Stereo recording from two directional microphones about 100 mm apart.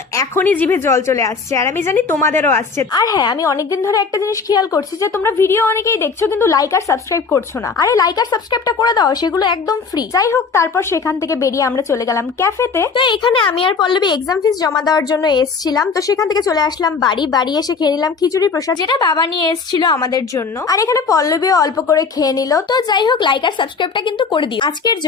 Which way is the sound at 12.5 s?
30° left (ahead or behind).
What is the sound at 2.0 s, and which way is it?
A woman's voice, 20° left (ahead or behind).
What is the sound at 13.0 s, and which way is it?
A woman's voice, 50° left (ahead or behind).